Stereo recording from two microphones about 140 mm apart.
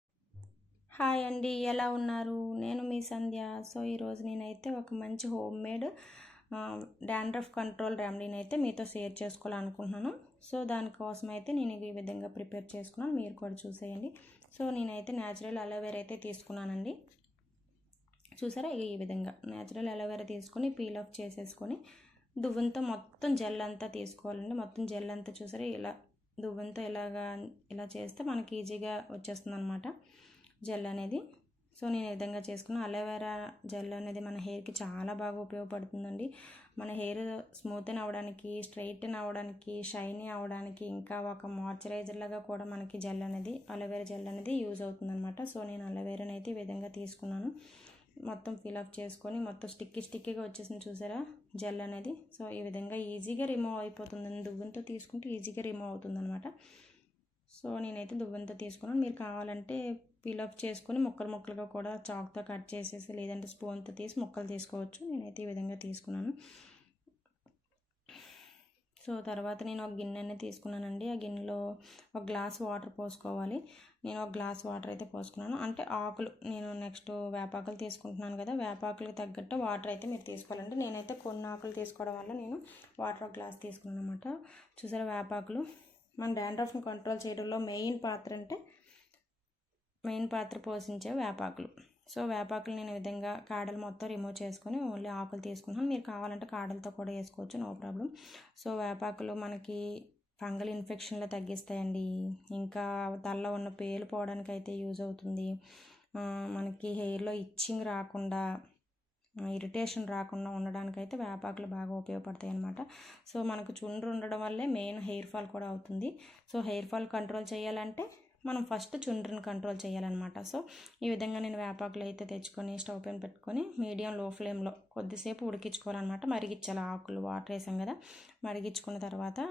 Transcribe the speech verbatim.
Hi అండి, ఎలా ఉన్నారు? నేను మీ సంధ్య. సో ఈరోజు నేనైతే ఒక మంచి హోమ్ మేడ్ డాండ్రఫ్ కంట్రోల్ రెమెడీని అయితే మీతో షేర్ చేసుకోవాలనుకుంటున్నాను. సో దానికోసం అయితే నేను ఈ విధంగా ప్రిపేర్ చేసుకున్నాను, మీరు కూడా చూసేయండి. సో నేనైతే న్యాచురల్ అలోవెరా అయితే తీసుకున్నానండి. చూసారా, ఈ విధంగా న్యాచురల్ అలోవెరా తీసుకొని పీల్ ఆఫ్ చేసేసుకొని దువ్వంతో మొత్తం జెల్ అంతా తీసుకోవాలండి. మొత్తం జెల్ అంతా చూసారా, ఇలా దువ్వంతో ఇలాగా ఇలా చేస్తే మనకి ఈజీగా వచ్చేస్తుంది అనమాట జెల్ అనేది. సో నేను ఈ విధంగా చేసుకున్నాను. అలోవెరా జెల్ అనేది మన హెయిర్కి చాలా బాగా ఉపయోగపడుతుందండి. మన హెయిర్ స్మూతెన్ అవ్వడానికి, స్ట్రైటన్ అవ్వడానికి, షైనీ అవ్వడానికి, ఇంకా ఒక మాయిశ్చరైజర్ లాగా కూడా మనకి జెల్ అనేది అలోవెరా జెల్ అనేది యూజ్ అవుతుందన్నమాట. సో నేను అలోవెరాని అయితే ఈ విధంగా తీసుకున్నాను. మొత్తం ఫిల్ అప్ చేసుకొని మొత్తం స్టిక్కీ స్టిక్కీగా వచ్చేసింది చూసారా జెల్ అనేది. సో ఈ విధంగా ఈజీగా రిమూవ్ అయిపోతుందండి. దువ్వెనతో తీసుకుంటే ఈజీగా రిమూవ్ అవుతుందన్నమాట. సో నేనైతే దువ్వెనతో తీసుకున్నాను. మీరు కావాలంటే పీల్ ఆఫ్ చేసుకొని ముక్కలు ముక్కలుగా కూడా చాక్తో కట్ చేసేసి, లేదంటే స్పూన్తో తీసి ముక్కలు తీసుకోవచ్చు. నేనైతే ఈ విధంగా తీసుకున్నాను. సో తర్వాత నేను ఒక గిన్నెని తీసుకున్నానండి. ఆ గిన్నెలో ఒక గ్లాస్ వాటర్ పోసుకోవాలి. నేను ఒక గ్లాస్ వాటర్ అయితే పోసుకున్నాను. అంటే ఆకులు, నేను నెక్స్ట్ వేపాకులు తీసుకుంటున్నాను కదా, వేపాకులకు తగ్గట్టు వాటర్ అయితే మీరు తీసుకోవాలంటే నేనైతే కొన్ని ఆకులు తీసుకోవడం వల్ల నేను వాటర్ ఒక గ్లాస్ తీసుకున్నాను అనమాట. చూసారా, వేపాకులు మన డాండ్రఫ్ని కంట్రోల్ చేయడంలో మెయిన్ పాత్ర అంటే మెయిన్ పాత్ర పోషించే వేపాకులు. సో వేపాకులు నేను ఈ విధంగా కాడలు మొత్తం రిమూవ్ చేసుకొని ఓన్లీ ఆకులు తీసుకున్నాను. మీరు కావాలంటే కాడలతో కూడా వేసుకోవచ్చు, నో ప్రాబ్లం. సో వేపాకులు మనకి ఫంగల్ ఇన్ఫెక్షన్లు తగ్గిస్తాయండి. ఇంకా తలలో ఉన్న పేలు పోవడానికి అయితే యూజ్ అవుతుంది. మనకి హెయిర్లో ఇచ్చింగ్ రాకుండా, ఇరిటేషన్ రాకుండా ఉండడానికి అయితే వేపాకులు బాగా ఉపయోగపడతాయి అన్నమాట. సో మనకు చుండ్రు ఉండడం వల్లే మెయిన్ హెయిర్ ఫాల్ కూడా అవుతుంది. సో హెయిర్ ఫాల్ కంట్రోల్ చేయాలంటే మనం ఫస్ట్ చుండ్రుని కంట్రోల్ చేయాలన్నమాట. సో ఈ విధంగా నేను వేపాకులు అయితే తెచ్చుకొని స్టవ్ పైన పెట్టుకొని మీడియం లో ఫ్లేమ్లో కొద్దిసేపు ఉడికించుకోవాలన్నమాట. మరిగించాలి, ఆకులు వాటర్ వేసాం కదా, మరిగించుకున్న తర్వాత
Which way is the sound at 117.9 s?
15° left (ahead or behind).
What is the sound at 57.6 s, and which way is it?
A woman's voice, 10° left (ahead or behind).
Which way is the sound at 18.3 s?
5° left (ahead or behind).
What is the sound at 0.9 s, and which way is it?
A woman's voice, 10° left (ahead or behind).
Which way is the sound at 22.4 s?
5° left (ahead or behind).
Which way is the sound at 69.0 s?
5° left (ahead or behind).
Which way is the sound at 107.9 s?
5° left (ahead or behind).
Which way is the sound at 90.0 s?
Centre (ahead or behind).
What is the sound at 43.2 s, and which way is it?
A woman's voice, 5° left (ahead or behind).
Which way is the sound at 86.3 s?
25° left (ahead or behind).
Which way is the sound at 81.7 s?
15° left (ahead or behind).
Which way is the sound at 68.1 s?
Centre (ahead or behind).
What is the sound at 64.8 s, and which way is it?
Speech, 10° left (ahead or behind).